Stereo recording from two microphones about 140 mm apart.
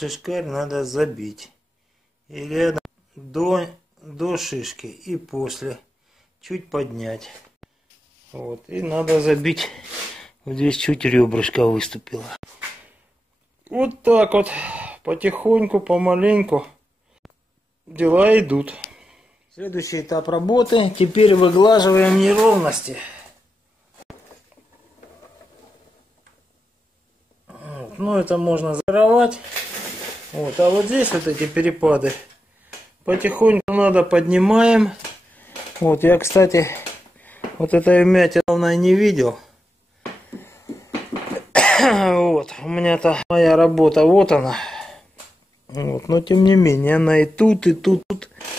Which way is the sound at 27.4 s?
5° right (ahead or behind).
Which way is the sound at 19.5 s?
20° left (ahead or behind).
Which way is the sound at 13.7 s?
10° right (ahead or behind).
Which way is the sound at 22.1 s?
5° right (ahead or behind).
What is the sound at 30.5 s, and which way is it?
Speech, 10° right (ahead or behind).